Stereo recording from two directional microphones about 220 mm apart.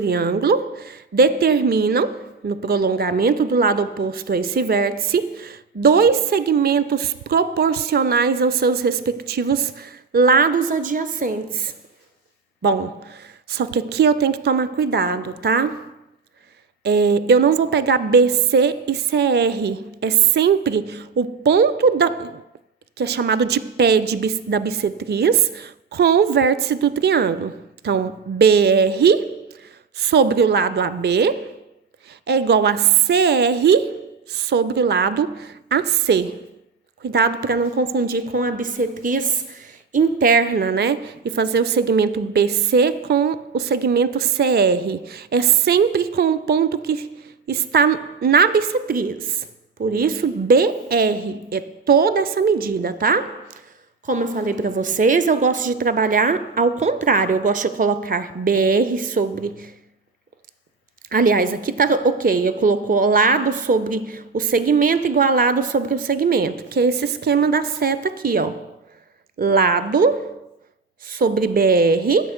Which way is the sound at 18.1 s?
50° right (ahead or behind).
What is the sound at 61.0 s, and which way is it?
A woman's voice, 40° right (ahead or behind).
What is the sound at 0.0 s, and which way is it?
A woman's voice, 45° right (ahead or behind).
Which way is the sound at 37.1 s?
45° right (ahead or behind).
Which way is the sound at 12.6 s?
50° right (ahead or behind).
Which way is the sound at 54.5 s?
35° right (ahead or behind).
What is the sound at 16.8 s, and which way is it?
A woman's voice, 50° right (ahead or behind).